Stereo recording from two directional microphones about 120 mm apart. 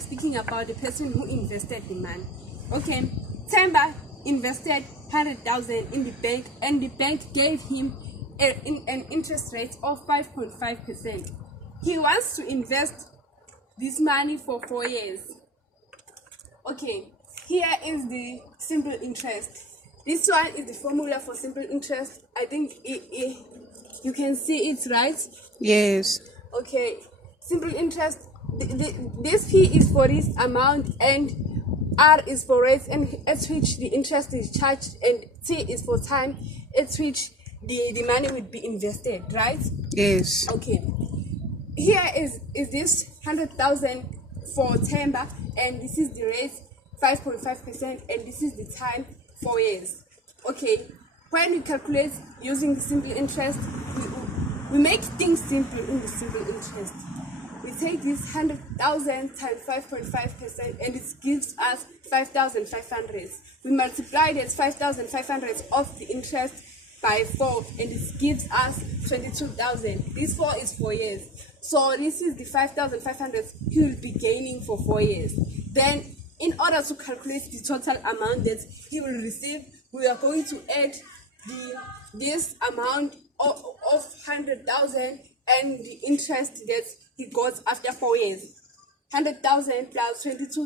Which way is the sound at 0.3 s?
30° left (ahead or behind).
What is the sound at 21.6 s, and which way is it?
A woman's voice, 25° left (ahead or behind).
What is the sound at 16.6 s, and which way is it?
A woman's voice, 25° left (ahead or behind).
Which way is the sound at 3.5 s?
25° left (ahead or behind).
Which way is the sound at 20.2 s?
20° left (ahead or behind).